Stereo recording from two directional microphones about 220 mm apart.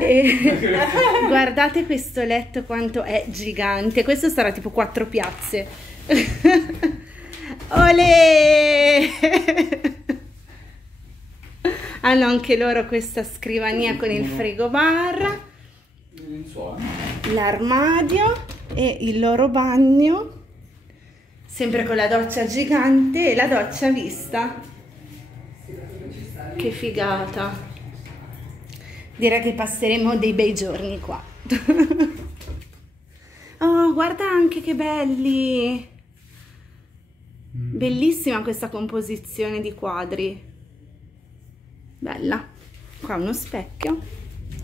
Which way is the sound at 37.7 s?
Centre (ahead or behind).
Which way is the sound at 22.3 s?
15° right (ahead or behind).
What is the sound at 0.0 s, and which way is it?
A woman's voice, 10° right (ahead or behind).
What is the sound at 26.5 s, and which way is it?
A woman's voice, centre (ahead or behind).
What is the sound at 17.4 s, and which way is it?
A woman's voice, 15° right (ahead or behind).